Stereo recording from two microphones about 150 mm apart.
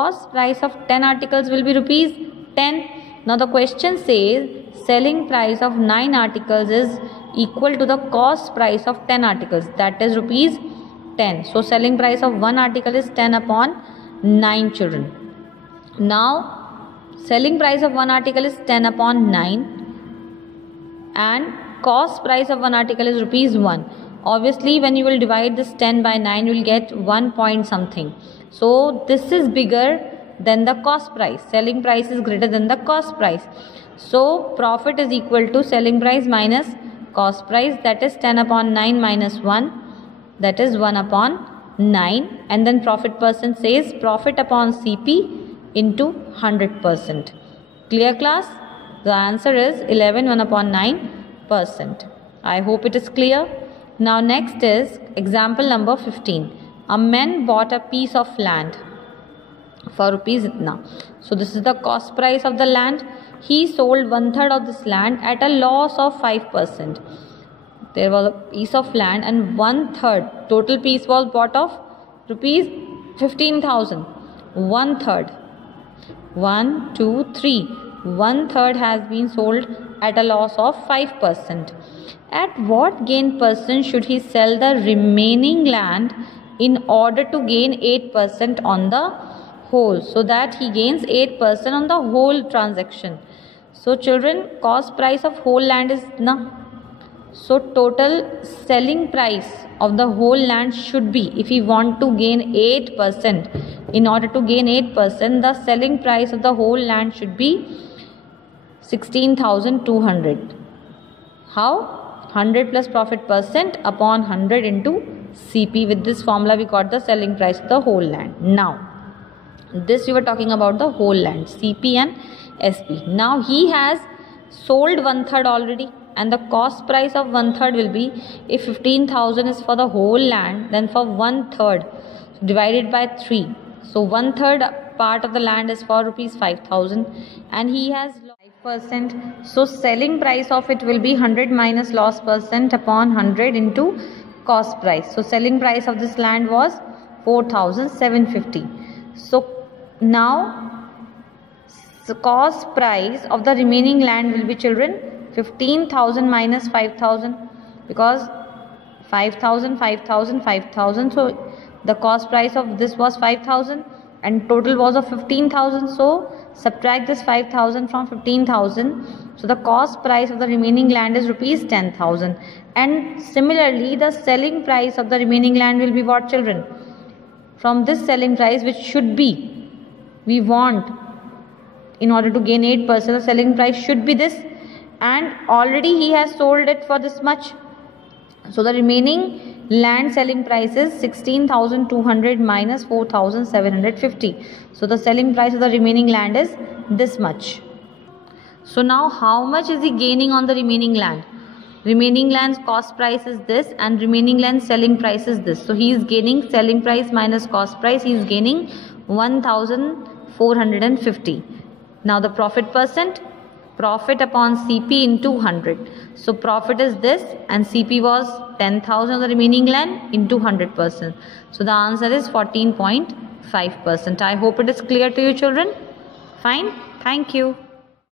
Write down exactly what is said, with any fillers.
Cost price of ten articles will be rupees ten. Now the question says selling price of nine articles is equal to the cost price of ten articles, that is rupees ten. So selling price of one article is ten upon nine children. Now selling price of one article is ten upon nine and cost price of one article is rupees one. Obviously when you will divide this ten by nine you will get one point something. So this is bigger than the cost price. Selling price is greater than the cost price. So profit is equal to selling price minus cost price, that is ten upon nine minus one, that is one upon nine, and then profit percent says profit upon C P into one hundred percent. Clear class? The answer is eleven one upon nine percent. I hope it is clear. Now next is example number fifteen. A man bought a piece of land for rupees itna. So this is the cost price of the land. He sold one third of this land at a loss of five percent. There was a piece of land and one third, total piece was bought of rupees fifteen thousand. One third, one, two, three. One third has been sold at a loss of five percent. At what gain percent should he sell the remaining land in order to gain eight percent on the whole, so that he gains eight percent on the whole transaction? So children, cost price of whole land is na. So total selling price of the whole land should be, if we want to gain eight percent, in order to gain eight percent, the selling price of the whole land should be sixteen thousand two hundred. How? one hundred plus profit percent upon one hundred into C P. With this formula we got the selling price of the whole land. Now this we were talking about the whole land, C P and S P. Now he has sold one third already, and the cost price of one third will be, if fifteen thousand is for the whole land, then for one third divided by three. So one third part of the land is for rupees five thousand and he has five percent. So selling price of it will be one hundred minus loss percent upon one hundred into cost price. So selling price of this land was four thousand seven hundred fifty. So now the cost price of the remaining land will be, children, fifteen thousand minus five thousand, because five thousand, five thousand, five thousand. So the cost price of this was five thousand and total was of fifteen thousand. So subtract this five thousand from fifteen thousand. So the cost price of the remaining land is rupees ten thousand. And similarly the selling price of the remaining land will be what, children? From this selling price, which should be, we want, in order to gain eight percent, the selling price should be this, and already he has sold it for this much. So the remaining land selling price is sixteen thousand two hundred minus four thousand seven hundred fifty. So the selling price of the remaining land is this much. So now how much is he gaining on the remaining land? Remaining land's cost price is this and remaining land selling price is this. So he is gaining selling price minus cost price. He is gaining one thousand four hundred fifty. Now the profit percent, profit upon C P into one hundred. So profit is this and C P was ten thousand on the remaining land into one hundred percent. So the answer is fourteen point five percent. I hope it is clear to you, children. Fine. Thank you.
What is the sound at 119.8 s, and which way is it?
A woman's voice, 35° left (ahead or behind).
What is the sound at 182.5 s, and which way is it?
A woman's voice, 35° left (ahead or behind).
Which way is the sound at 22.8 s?
35° left (ahead or behind).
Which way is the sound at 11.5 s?
35° left (ahead or behind).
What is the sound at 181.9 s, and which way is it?
A woman's voice, 30° left (ahead or behind).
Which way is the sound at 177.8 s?
30° left (ahead or behind).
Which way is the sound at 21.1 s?
45° left (ahead or behind).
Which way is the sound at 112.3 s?
40° left (ahead or behind).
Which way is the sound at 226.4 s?
50° left (ahead or behind).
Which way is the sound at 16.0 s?
40° left (ahead or behind).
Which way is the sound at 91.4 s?
40° left (ahead or behind).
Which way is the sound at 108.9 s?
40° left (ahead or behind).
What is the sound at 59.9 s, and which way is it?
A woman's voice, 35° left (ahead or behind).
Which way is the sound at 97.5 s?
40° left (ahead or behind).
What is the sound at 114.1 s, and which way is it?
A woman's voice, 40° left (ahead or behind).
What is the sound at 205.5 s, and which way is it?
A woman's voice, 40° left (ahead or behind).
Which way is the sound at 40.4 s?
40° left (ahead or behind).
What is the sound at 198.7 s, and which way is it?
A woman's voice, 45° left (ahead or behind).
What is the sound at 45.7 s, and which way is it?
A woman's voice, 40° left (ahead or behind).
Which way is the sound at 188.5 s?
30° left (ahead or behind).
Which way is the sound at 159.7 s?
30° left (ahead or behind).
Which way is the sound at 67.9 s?
40° left (ahead or behind).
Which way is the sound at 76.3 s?
45° left (ahead or behind).